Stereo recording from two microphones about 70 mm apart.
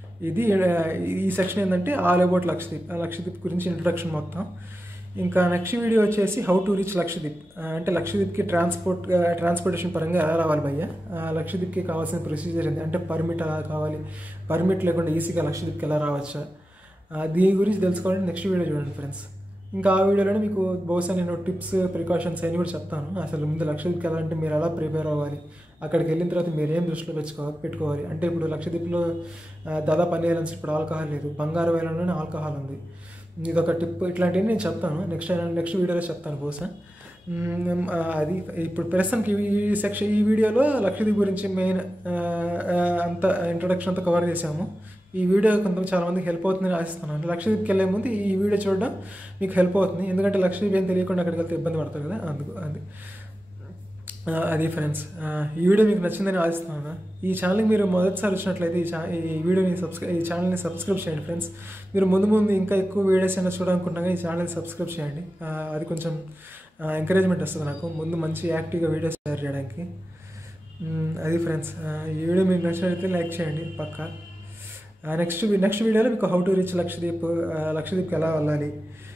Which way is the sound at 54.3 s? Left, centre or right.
Right.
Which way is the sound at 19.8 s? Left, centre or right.
Centre.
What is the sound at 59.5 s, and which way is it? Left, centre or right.
A man's voice, right.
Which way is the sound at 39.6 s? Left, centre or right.
Right.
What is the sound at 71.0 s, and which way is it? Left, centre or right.
A man's voice, right.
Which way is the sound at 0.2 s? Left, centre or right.
Right.